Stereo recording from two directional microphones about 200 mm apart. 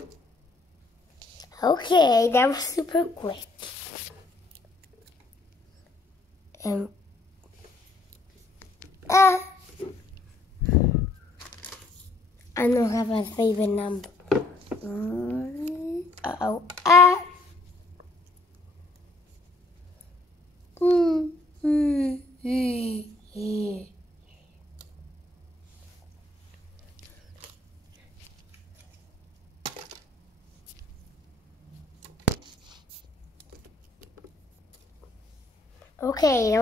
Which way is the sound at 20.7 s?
5° left (ahead or behind).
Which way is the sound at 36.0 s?
15° left (ahead or behind).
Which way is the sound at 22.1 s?
30° left (ahead or behind).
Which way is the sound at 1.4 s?
20° left (ahead or behind).